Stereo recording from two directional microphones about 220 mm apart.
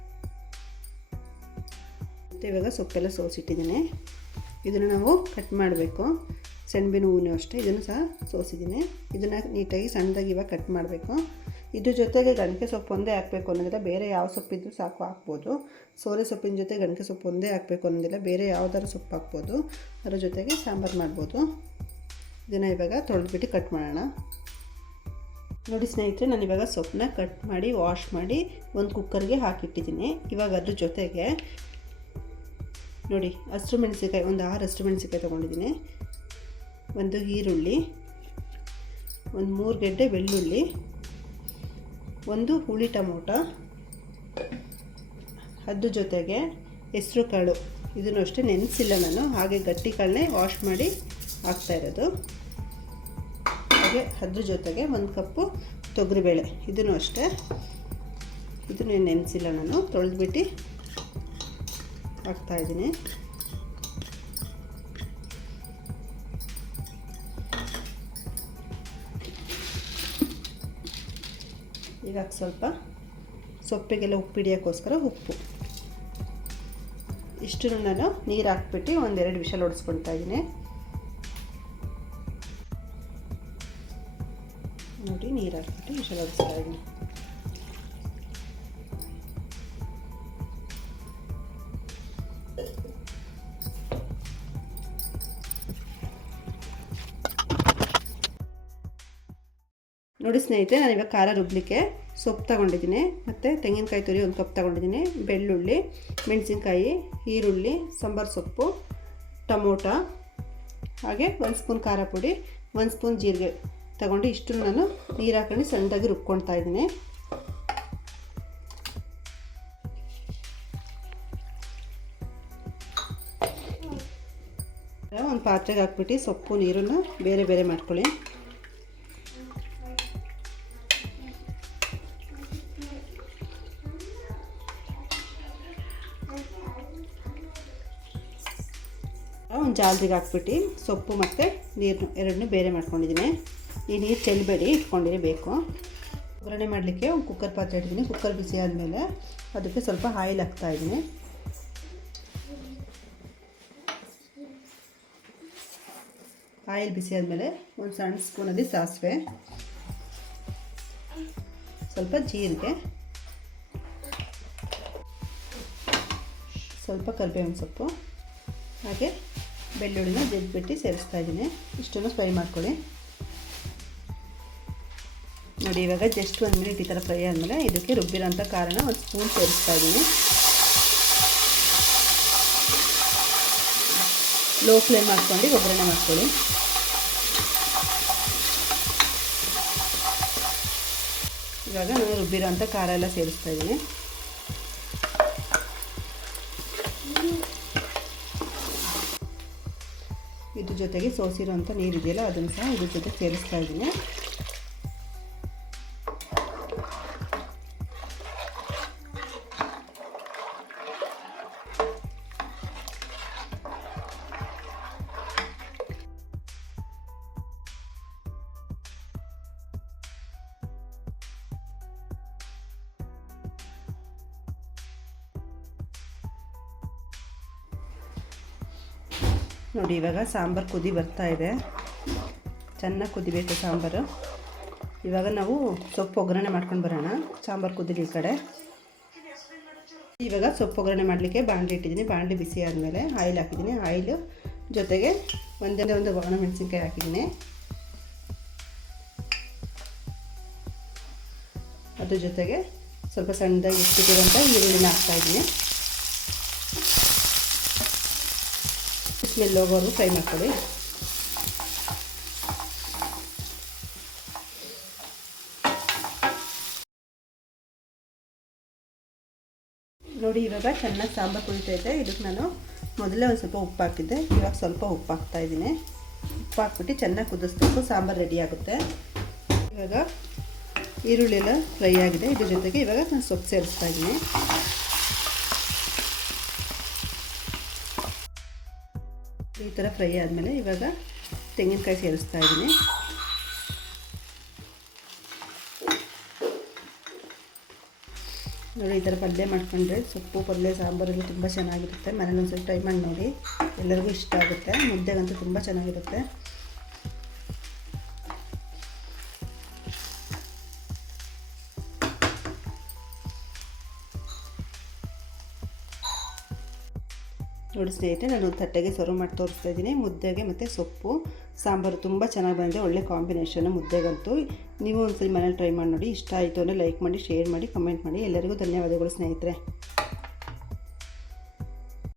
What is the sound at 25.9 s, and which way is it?
Speech, 20° left (ahead or behind).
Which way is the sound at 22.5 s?
40° left (ahead or behind).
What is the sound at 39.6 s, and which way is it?
Speech, 25° left (ahead or behind).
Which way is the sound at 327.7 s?
25° left (ahead or behind).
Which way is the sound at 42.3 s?
35° left (ahead or behind).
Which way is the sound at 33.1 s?
30° left (ahead or behind).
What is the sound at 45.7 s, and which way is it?
Speech, 25° left (ahead or behind).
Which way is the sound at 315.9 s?
Centre (ahead or behind).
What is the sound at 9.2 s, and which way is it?
Speech, 40° left (ahead or behind).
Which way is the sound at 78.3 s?
15° left (ahead or behind).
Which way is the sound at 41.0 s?
Centre (ahead or behind).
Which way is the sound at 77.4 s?
35° left (ahead or behind).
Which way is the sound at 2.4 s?
40° left (ahead or behind).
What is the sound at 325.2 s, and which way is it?
Speech, 25° left (ahead or behind).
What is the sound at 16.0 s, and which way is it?
Speech, 25° left (ahead or behind).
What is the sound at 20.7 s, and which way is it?
Speech, 50° left (ahead or behind).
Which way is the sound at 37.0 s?
35° left (ahead or behind).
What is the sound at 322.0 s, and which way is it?
Speech, 30° left (ahead or behind).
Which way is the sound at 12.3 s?
Centre (ahead or behind).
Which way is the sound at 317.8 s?
35° left (ahead or behind).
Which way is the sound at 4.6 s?
45° left (ahead or behind).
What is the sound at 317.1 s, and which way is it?
Music, centre (ahead or behind).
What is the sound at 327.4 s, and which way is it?
Speech, centre (ahead or behind).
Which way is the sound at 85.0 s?
35° left (ahead or behind).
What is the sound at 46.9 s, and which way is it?
Speech, 35° left (ahead or behind).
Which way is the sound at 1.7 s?
Centre (ahead or behind).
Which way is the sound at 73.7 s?
35° left (ahead or behind).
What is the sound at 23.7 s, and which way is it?
Music, 30° left (ahead or behind).